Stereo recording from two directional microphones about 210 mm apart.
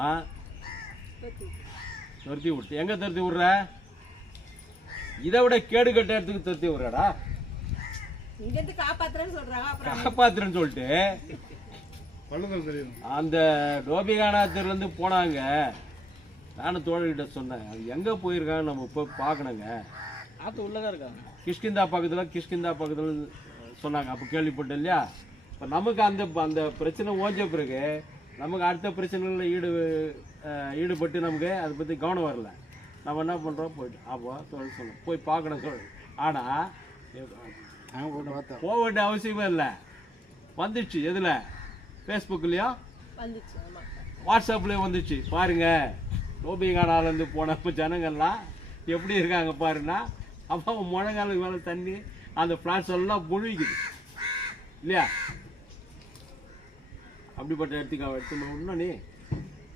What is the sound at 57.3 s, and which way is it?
Speech, 10° left (ahead or behind).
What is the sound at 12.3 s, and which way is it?
Speech, 50° left (ahead or behind).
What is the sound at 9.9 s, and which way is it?
A man's voice, 5° left (ahead or behind).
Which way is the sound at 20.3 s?
40° left (ahead or behind).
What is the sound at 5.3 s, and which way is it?
A man's voice, 5° left (ahead or behind).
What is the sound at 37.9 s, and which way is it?
Speech, 10° right (ahead or behind).